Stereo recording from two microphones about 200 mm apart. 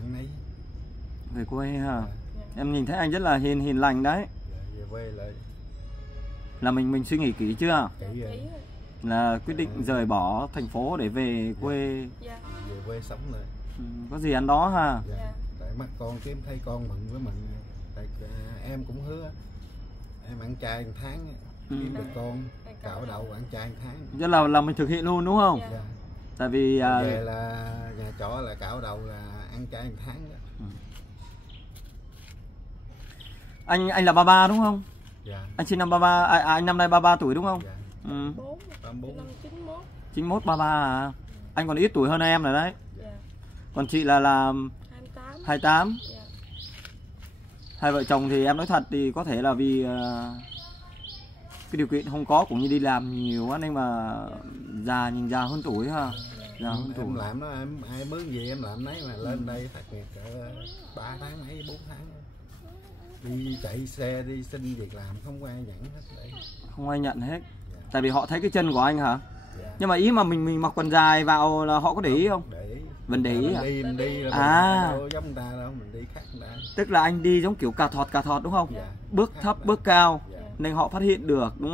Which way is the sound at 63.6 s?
20° left (ahead or behind).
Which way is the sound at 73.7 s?
25° left (ahead or behind).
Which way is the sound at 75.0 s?
25° left (ahead or behind).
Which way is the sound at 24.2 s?
10° left (ahead or behind).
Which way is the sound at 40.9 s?
10° left (ahead or behind).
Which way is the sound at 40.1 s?
10° left (ahead or behind).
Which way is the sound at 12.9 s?
20° left (ahead or behind).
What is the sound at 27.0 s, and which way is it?
Speech, 20° left (ahead or behind).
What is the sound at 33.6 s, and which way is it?
Speech, 10° left (ahead or behind).